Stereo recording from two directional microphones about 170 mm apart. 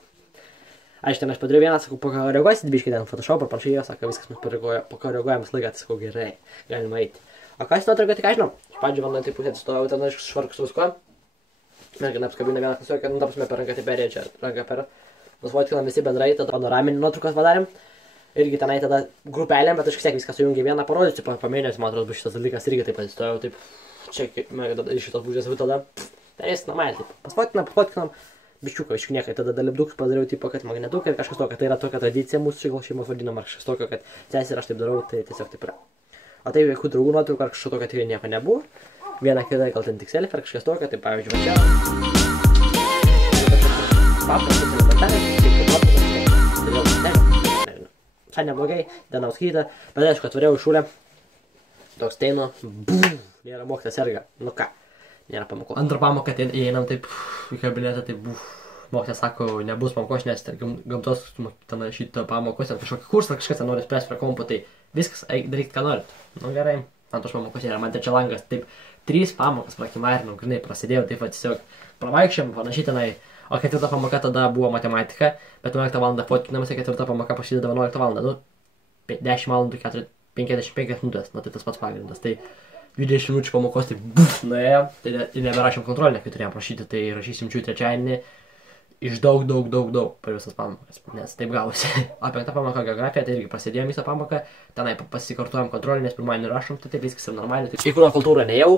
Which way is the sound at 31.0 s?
15° left (ahead or behind).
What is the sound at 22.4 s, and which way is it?
Speech, 15° left (ahead or behind).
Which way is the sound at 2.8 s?
20° left (ahead or behind).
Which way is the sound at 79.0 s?
10° left (ahead or behind).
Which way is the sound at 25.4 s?
20° left (ahead or behind).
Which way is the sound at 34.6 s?
15° left (ahead or behind).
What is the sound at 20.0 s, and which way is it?
Speech, 20° left (ahead or behind).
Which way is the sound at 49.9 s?
10° right (ahead or behind).